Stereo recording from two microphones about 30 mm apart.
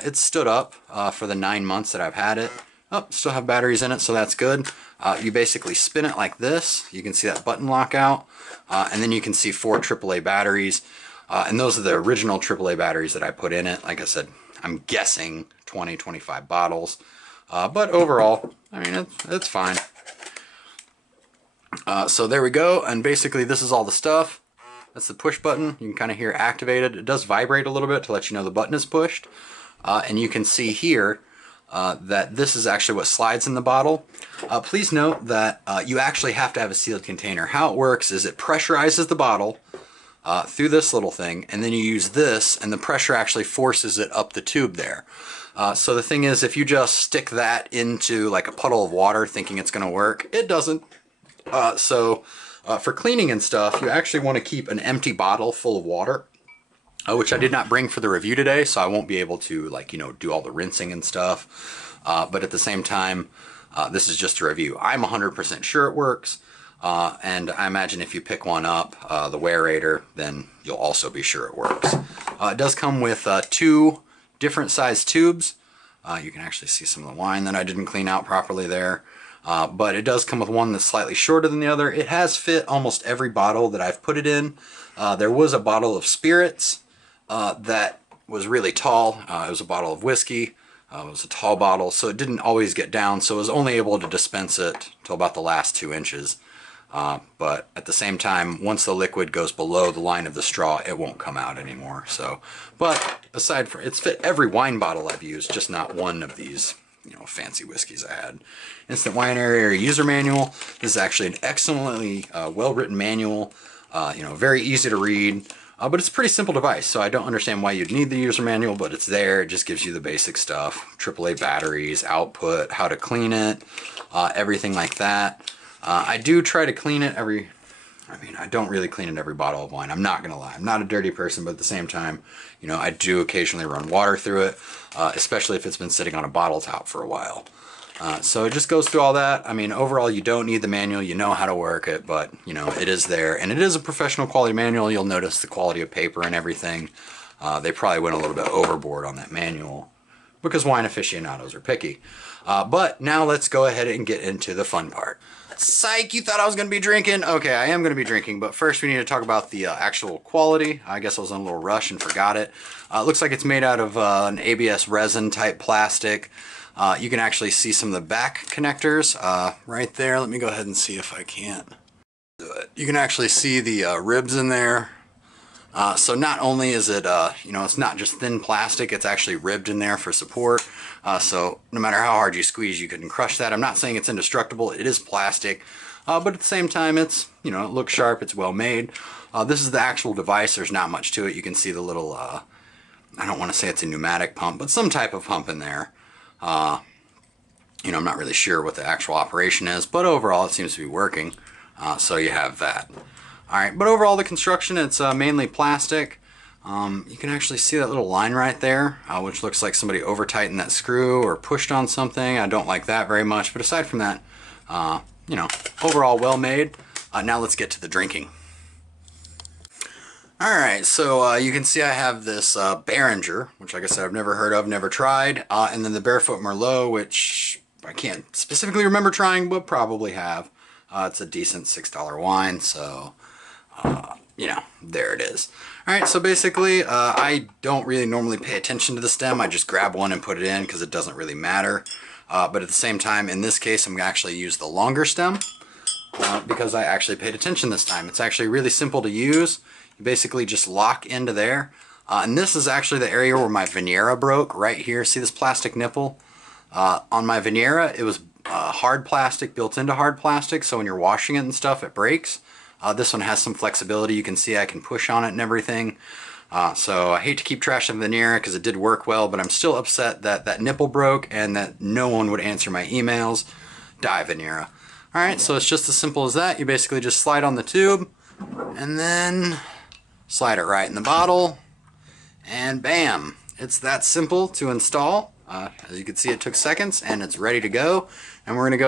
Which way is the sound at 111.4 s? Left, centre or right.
Right.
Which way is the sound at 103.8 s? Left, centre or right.
Right.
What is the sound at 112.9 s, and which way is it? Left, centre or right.
Speech, right.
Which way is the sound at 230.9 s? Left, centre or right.
Right.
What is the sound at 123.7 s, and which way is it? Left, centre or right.
Speech, centre.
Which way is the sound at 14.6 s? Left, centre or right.
Centre.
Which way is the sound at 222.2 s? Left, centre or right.
Centre.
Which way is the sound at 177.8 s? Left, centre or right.
Right.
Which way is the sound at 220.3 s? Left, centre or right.
Centre.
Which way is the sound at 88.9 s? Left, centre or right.
Centre.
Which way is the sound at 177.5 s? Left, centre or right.
Right.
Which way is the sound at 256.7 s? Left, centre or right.
Right.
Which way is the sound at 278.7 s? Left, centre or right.
Centre.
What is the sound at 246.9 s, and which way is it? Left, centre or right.
Speech, right.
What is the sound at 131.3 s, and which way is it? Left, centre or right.
Speech, right.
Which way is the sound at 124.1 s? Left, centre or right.
Right.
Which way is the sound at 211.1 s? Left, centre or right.
Centre.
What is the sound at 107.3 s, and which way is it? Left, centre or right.
Speech, centre.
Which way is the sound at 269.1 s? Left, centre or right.
Centre.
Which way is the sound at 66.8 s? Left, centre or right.
Right.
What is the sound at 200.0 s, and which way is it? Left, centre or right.
Speech, right.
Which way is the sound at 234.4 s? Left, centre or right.
Right.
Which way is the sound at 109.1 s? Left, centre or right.
Right.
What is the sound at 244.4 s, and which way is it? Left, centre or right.
Speech, centre.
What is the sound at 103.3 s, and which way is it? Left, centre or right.
Speech, right.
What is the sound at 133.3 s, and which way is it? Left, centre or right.
Speech, centre.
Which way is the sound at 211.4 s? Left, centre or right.
Centre.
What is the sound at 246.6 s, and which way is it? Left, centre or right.
Speech, right.